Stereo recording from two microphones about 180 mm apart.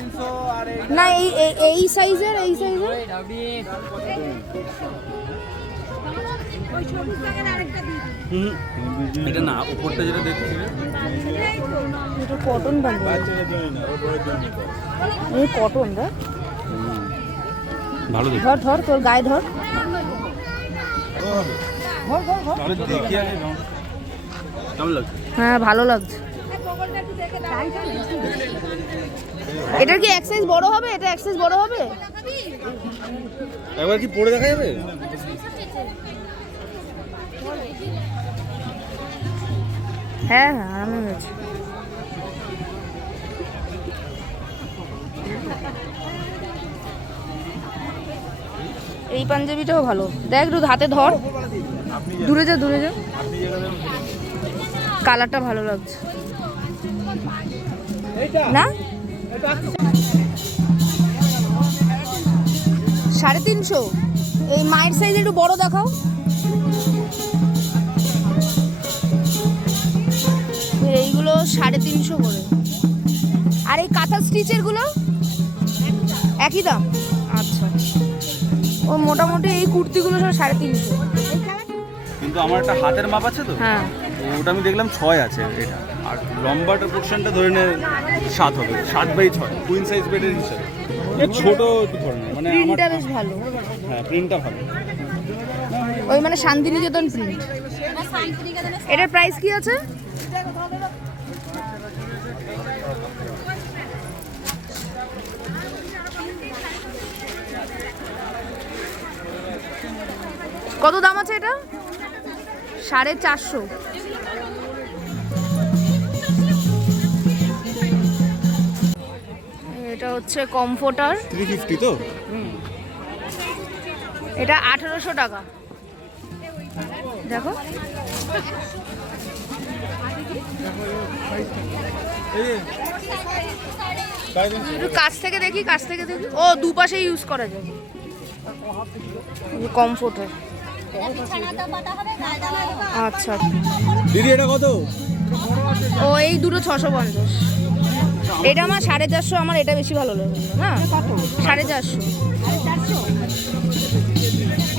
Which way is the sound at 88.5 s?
10° left (ahead or behind).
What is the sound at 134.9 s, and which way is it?
Speech, centre (ahead or behind).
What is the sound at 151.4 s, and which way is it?
Speech, 5° right (ahead or behind).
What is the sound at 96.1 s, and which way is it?
A woman's voice, 20° left (ahead or behind).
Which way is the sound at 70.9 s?
5° right (ahead or behind).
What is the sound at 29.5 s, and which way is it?
Speech, 15° right (ahead or behind).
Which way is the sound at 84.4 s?
10° left (ahead or behind).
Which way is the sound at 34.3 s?
25° right (ahead or behind).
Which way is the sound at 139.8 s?
Centre (ahead or behind).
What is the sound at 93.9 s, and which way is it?
A man's voice, 35° left (ahead or behind).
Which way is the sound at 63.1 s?
20° right (ahead or behind).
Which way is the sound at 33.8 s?
10° right (ahead or behind).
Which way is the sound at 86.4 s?
45° left (ahead or behind).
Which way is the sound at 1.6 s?
25° left (ahead or behind).